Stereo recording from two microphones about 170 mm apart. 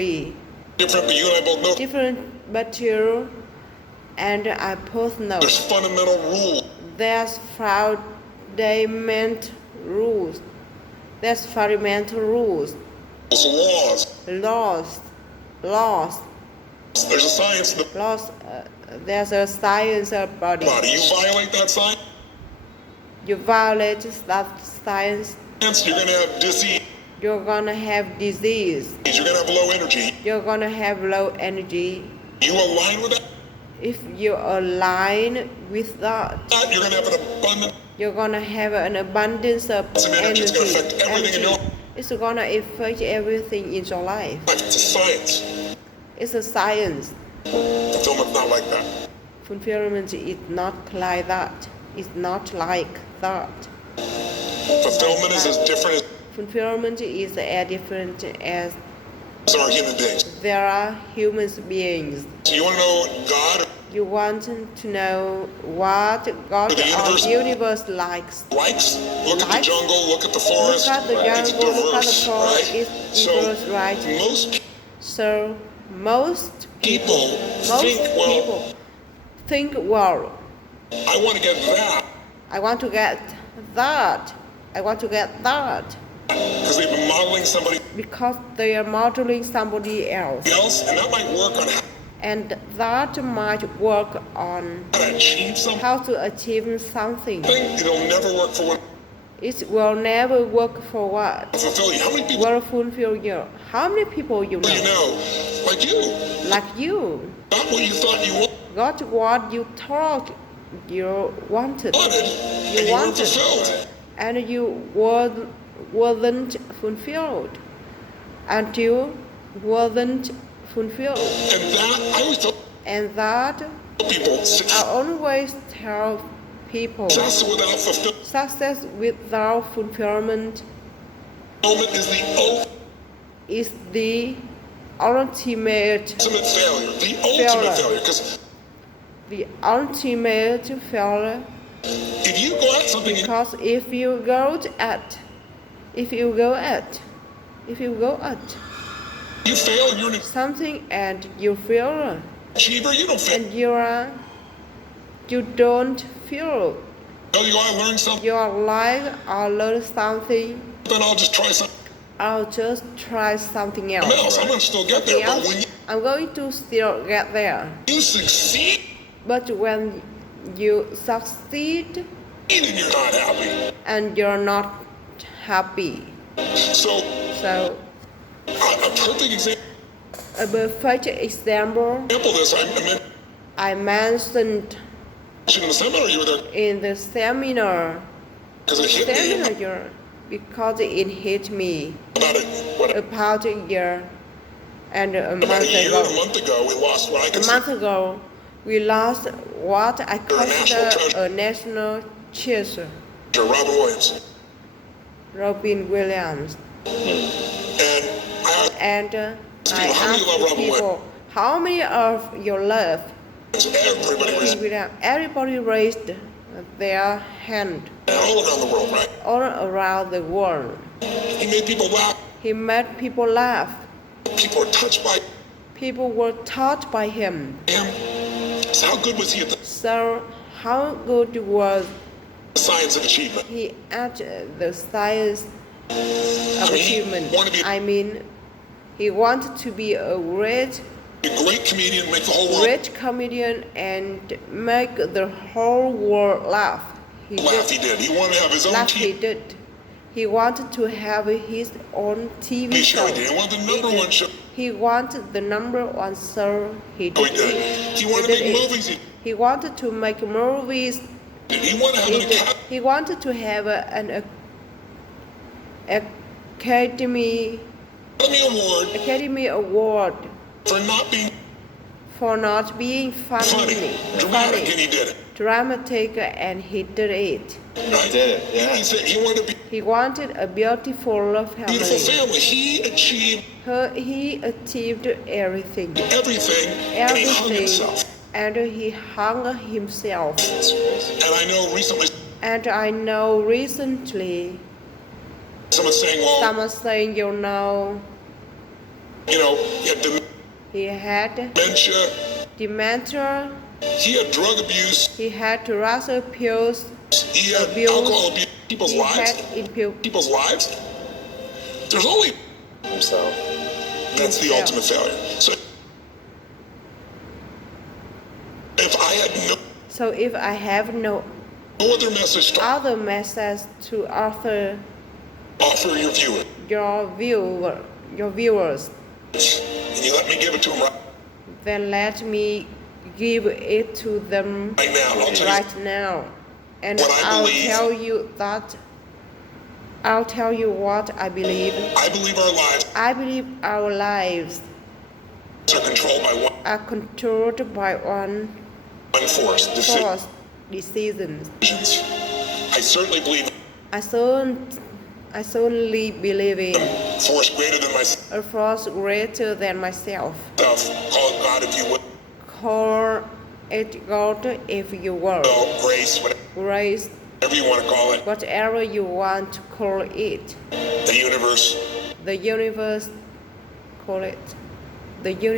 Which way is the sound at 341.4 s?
45° left (ahead or behind).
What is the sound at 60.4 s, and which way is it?
Speech, 5° right (ahead or behind).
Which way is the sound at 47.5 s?
45° left (ahead or behind).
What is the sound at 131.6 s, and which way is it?
A man's voice, 45° left (ahead or behind).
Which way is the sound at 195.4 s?
45° left (ahead or behind).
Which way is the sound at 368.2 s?
5° right (ahead or behind).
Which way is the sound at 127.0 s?
45° left (ahead or behind).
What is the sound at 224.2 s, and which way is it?
Speech, 45° left (ahead or behind).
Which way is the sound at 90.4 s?
45° left (ahead or behind).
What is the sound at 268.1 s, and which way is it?
A woman's voice, 45° left (ahead or behind).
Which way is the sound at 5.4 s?
45° left (ahead or behind).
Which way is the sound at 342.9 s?
5° right (ahead or behind).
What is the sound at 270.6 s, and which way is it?
A woman's voice, 45° left (ahead or behind).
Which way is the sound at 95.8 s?
5° right (ahead or behind).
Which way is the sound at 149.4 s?
45° left (ahead or behind).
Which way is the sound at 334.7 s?
45° left (ahead or behind).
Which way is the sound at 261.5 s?
45° left (ahead or behind).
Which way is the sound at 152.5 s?
45° left (ahead or behind).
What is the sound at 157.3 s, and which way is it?
Speech, 45° left (ahead or behind).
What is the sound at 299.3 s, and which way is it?
A man's voice, 45° left (ahead or behind).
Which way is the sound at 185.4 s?
45° left (ahead or behind).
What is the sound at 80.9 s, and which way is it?
Speech, 45° left (ahead or behind).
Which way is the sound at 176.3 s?
45° left (ahead or behind).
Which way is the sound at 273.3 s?
45° left (ahead or behind).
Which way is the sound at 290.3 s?
45° left (ahead or behind).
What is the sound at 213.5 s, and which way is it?
Speech, 45° left (ahead or behind).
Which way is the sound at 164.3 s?
45° left (ahead or behind).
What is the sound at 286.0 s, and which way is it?
A man's voice, 45° left (ahead or behind).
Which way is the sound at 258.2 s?
45° left (ahead or behind).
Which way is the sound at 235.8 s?
45° left (ahead or behind).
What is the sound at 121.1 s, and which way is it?
A man's voice, 45° left (ahead or behind).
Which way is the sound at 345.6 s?
45° left (ahead or behind).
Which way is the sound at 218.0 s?
45° left (ahead or behind).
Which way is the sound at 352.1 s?
45° left (ahead or behind).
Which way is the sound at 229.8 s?
5° right (ahead or behind).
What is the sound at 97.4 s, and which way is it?
A man's voice, 45° left (ahead or behind).